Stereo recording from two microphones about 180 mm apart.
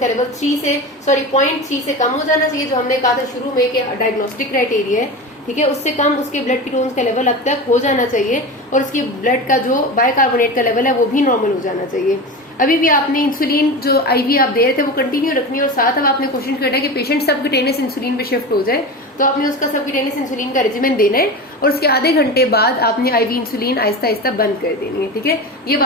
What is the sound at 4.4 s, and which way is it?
A woman's voice, 45° left (ahead or behind).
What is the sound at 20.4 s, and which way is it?
A woman's voice, 50° left (ahead or behind).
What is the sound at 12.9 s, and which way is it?
A woman's voice, 50° left (ahead or behind).